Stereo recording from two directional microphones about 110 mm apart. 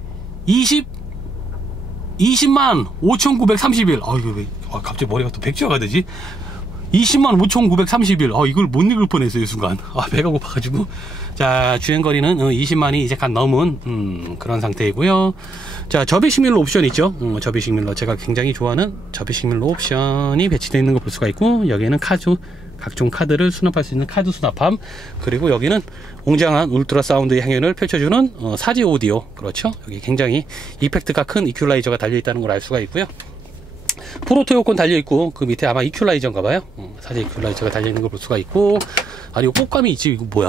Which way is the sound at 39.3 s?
40° right (ahead or behind).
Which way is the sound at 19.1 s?
40° right (ahead or behind).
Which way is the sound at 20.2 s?
10° left (ahead or behind).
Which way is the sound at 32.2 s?
45° right (ahead or behind).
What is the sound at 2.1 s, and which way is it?
Speech, 5° left (ahead or behind).